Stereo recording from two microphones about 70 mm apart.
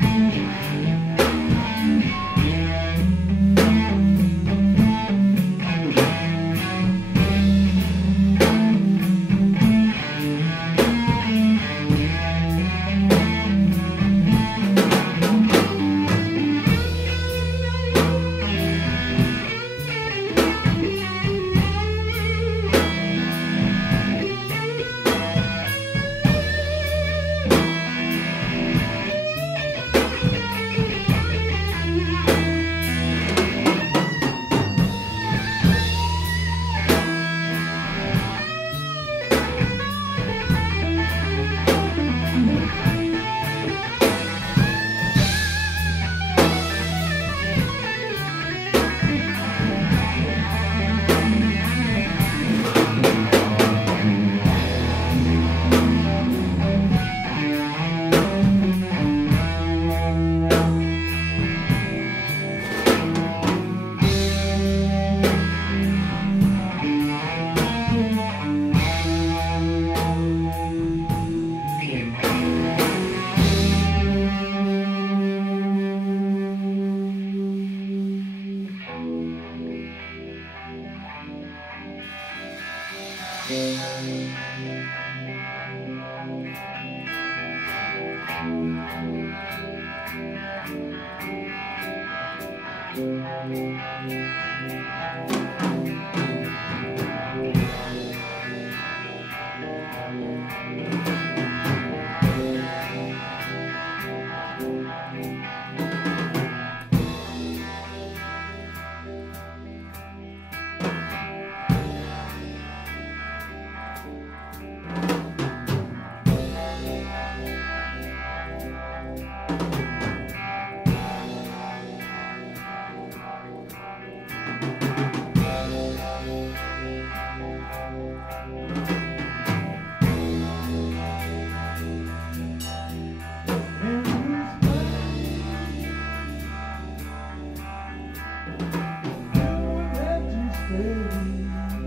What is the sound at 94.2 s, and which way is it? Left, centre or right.
Music, right.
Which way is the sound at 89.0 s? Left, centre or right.
Right.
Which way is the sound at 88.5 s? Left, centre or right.
Right.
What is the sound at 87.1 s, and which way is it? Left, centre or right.
Music, right.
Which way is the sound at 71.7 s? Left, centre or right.
Right.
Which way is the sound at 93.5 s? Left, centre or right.
Right.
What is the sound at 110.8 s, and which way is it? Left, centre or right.
Music, right.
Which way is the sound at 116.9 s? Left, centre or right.
Right.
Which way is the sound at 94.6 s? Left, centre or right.
Right.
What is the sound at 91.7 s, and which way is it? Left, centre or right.
Music, right.